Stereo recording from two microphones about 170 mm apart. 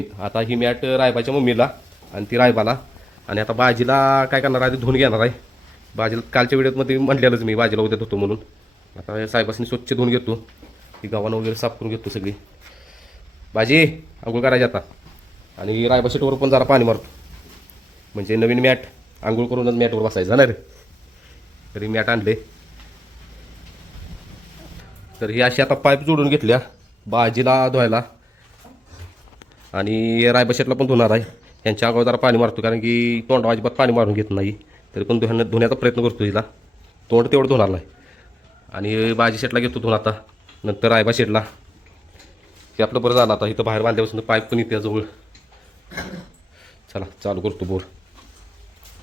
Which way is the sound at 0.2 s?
5° right (ahead or behind).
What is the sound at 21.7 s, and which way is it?
Speech, 10° right (ahead or behind).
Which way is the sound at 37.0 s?
20° right (ahead or behind).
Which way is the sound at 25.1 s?
5° right (ahead or behind).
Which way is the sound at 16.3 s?
20° right (ahead or behind).